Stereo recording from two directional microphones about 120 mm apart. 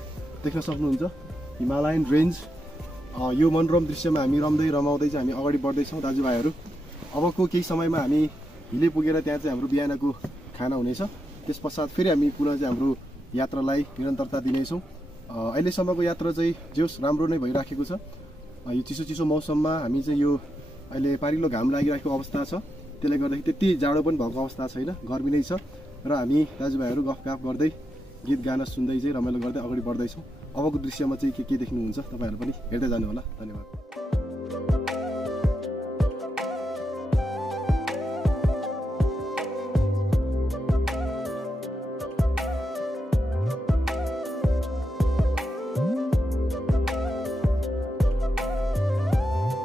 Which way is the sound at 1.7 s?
Centre (ahead or behind).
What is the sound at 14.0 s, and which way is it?
A man's voice, 35° left (ahead or behind).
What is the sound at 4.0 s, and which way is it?
Speech, 50° left (ahead or behind).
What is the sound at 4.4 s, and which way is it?
A man's voice, 30° left (ahead or behind).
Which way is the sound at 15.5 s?
45° left (ahead or behind).